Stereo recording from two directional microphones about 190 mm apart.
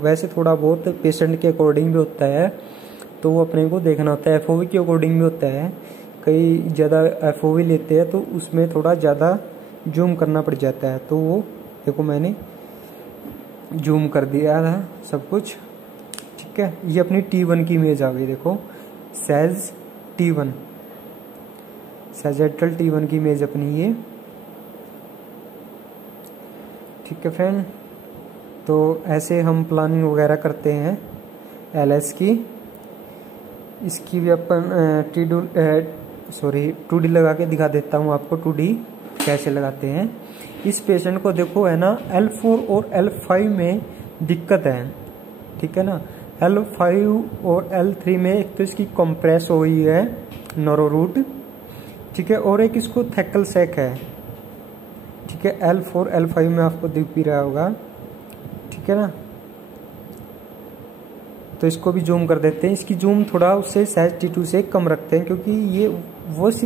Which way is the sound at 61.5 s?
15° right (ahead or behind).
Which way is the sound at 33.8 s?
15° right (ahead or behind).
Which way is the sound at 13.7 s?
10° right (ahead or behind).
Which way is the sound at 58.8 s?
15° right (ahead or behind).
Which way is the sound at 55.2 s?
15° right (ahead or behind).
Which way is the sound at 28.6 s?
15° right (ahead or behind).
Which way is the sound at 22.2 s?
15° right (ahead or behind).